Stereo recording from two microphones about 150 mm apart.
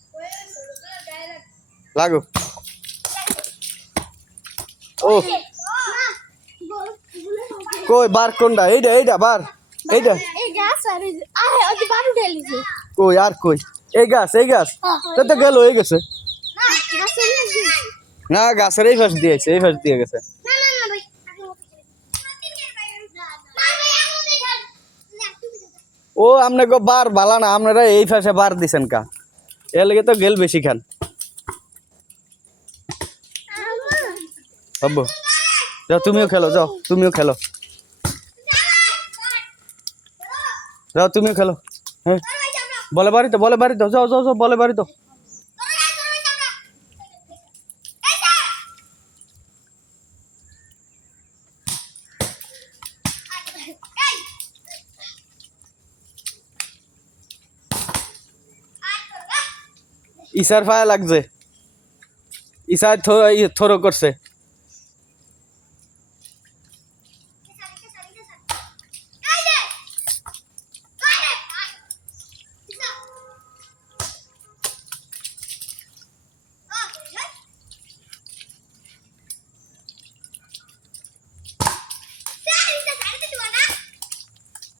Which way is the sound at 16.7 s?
5° left (ahead or behind).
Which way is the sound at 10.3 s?
15° right (ahead or behind).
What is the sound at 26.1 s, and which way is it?
Speech, 30° left (ahead or behind).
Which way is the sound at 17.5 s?
10° right (ahead or behind).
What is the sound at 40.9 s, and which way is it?
Speech, 20° left (ahead or behind).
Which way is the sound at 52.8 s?
Centre (ahead or behind).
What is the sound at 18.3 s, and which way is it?
Speech, 40° left (ahead or behind).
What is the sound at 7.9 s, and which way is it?
Speech, 15° left (ahead or behind).